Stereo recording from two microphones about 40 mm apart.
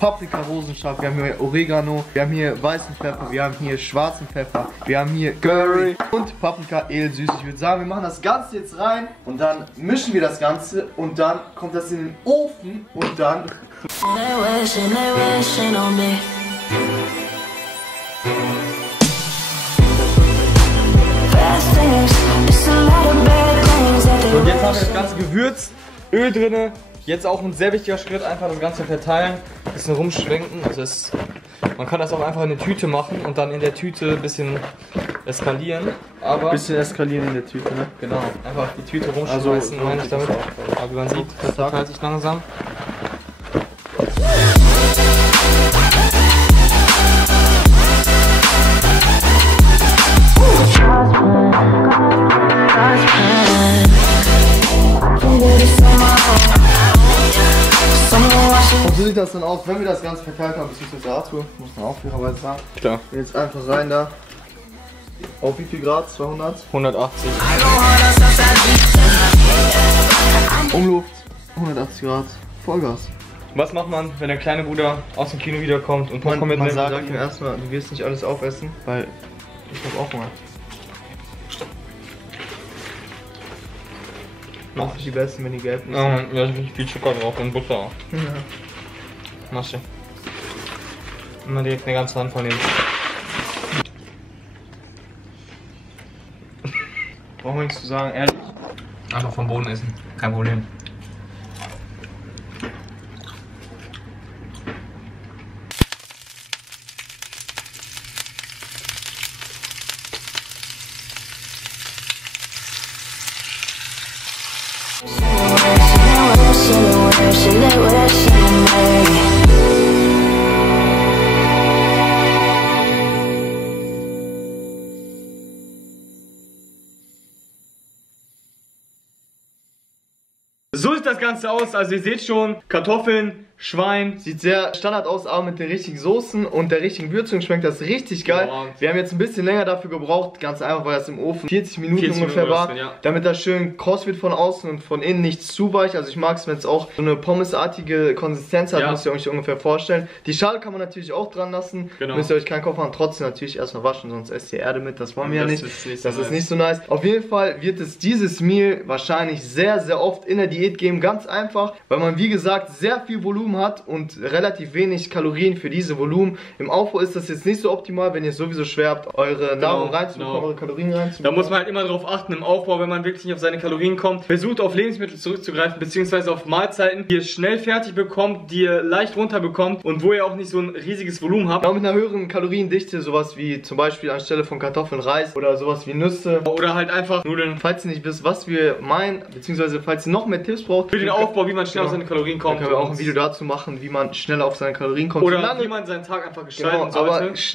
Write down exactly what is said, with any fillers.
Paprika, Rosenschaf, wir haben hier Oregano, wir haben hier weißen Pfeffer, wir haben hier schwarzen Pfeffer, wir haben hier Curry und Paprika edelsüß. Ich würde sagen, wir machen das Ganze jetzt rein und dann mischen wir das Ganze und dann kommt das in den Ofen und dann... Und jetzt haben wir das Ganze gewürzt, Öl drin. Jetzt auch ein sehr wichtiger Schritt, einfach das Ganze verteilen, ein bisschen rumschwenken. Also es, man kann das auch einfach in eine Tüte machen und dann in der Tüte ein bisschen eskalieren. Aber ein bisschen eskalieren in der Tüte, ne? Genau, einfach die Tüte rumschmeißen, also, meine ich damit. Aber wie man sieht, das verteilt sich langsam. Und so sieht das dann aus, wenn wir das Ganze verteilt haben, beziehungsweise Arthur, muss man auch fairerweise sagen. Klar. Jetzt einfach rein da. Auf wie viel Grad? zweihundert? hundertachtzig. Umluft, hundertachtzig Grad, Vollgas. Was macht man, wenn der kleine Bruder aus dem Kino wiederkommt und man, man mit sagt ihm erstmal, du wirst nicht alles aufessen, weil ich hab auch Hunger. Machst du die besten, wenn die gelb sind? Ja, da ist viel Zucker drauf und Butter. Ja. Machst du. Immer direkt eine ganze Hand von nehmen. Brauchen wir nichts zu sagen, ehrlich. Einfach vom Boden essen, kein Problem. So sieht das Ganze aus, also ihr seht schon, Kartoffeln, Schwein, sieht sehr Standard aus, aber mit den richtigen Soßen und der richtigen Würzung schmeckt das richtig geil. Ja. Wir haben jetzt ein bisschen länger dafür gebraucht, ganz einfach, weil das im Ofen vierzig Minuten vierzig ungefähr Minuten war, drin, ja. Damit das schön kross wird von außen und von innen nicht zu weich. Also ich mag es, wenn es auch so eine pommesartige Konsistenz hat, ja. Müsst ihr euch ungefähr vorstellen. Die Schale kann man natürlich auch dran lassen, genau. Müsst ihr euch keinen Kopf machen, trotzdem natürlich erstmal waschen, sonst esst ihr Erde mit, das wollen wir ja nicht. Ist nicht so das nice. Ist nicht so nice. Auf jeden Fall wird es dieses Meal wahrscheinlich sehr, sehr oft in der Diät geben, ganz einfach, weil man wie gesagt sehr viel Volumen hat und relativ wenig Kalorien für diese Volumen. Im Aufbau ist das jetzt nicht so optimal, wenn ihr sowieso schwer habt, eure Nahrung genau, reinzubekommen, genau. Eure Kalorien reinzubekommen. Da muss man halt immer darauf achten im Aufbau, wenn man wirklich nicht auf seine Kalorien kommt. Versucht auf Lebensmittel zurückzugreifen, beziehungsweise auf Mahlzeiten, die ihr schnell fertig bekommt, die ihr leicht runterbekommt und wo ihr auch nicht so ein riesiges Volumen habt. Auch mit einer höheren Kaloriendichte, sowas wie zum Beispiel anstelle von Kartoffeln Reis oder sowas wie Nüsse. Oder halt einfach Nudeln. Falls ihr nicht wisst, was wir meinen, beziehungsweise falls ihr noch mehr Tipps braucht für den Aufbau, wie man schnell genau. auf seine Kalorien kommt. Dann können wir auch ein Video dazu machen, wie man schneller auf seine Kalorien kommt. Oder wie man seinen Tag einfach gestalten genau, sollte.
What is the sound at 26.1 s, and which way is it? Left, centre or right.
Speech, centre.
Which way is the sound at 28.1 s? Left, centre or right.
Centre.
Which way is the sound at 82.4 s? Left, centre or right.
Centre.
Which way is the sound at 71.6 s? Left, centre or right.
Left.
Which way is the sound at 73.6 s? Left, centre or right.
Centre.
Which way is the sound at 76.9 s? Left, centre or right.
Centre.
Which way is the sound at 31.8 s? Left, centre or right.
Right.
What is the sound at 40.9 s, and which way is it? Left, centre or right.
Speech, right.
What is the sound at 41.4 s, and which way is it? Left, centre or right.
A man's voice, centre.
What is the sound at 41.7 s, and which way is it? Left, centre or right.
Speech, right.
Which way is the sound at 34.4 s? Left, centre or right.
Centre.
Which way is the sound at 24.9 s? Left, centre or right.
Centre.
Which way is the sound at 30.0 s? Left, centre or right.
Centre.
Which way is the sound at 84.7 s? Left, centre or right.
Centre.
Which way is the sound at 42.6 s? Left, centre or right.
Centre.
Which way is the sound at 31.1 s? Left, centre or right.
Centre.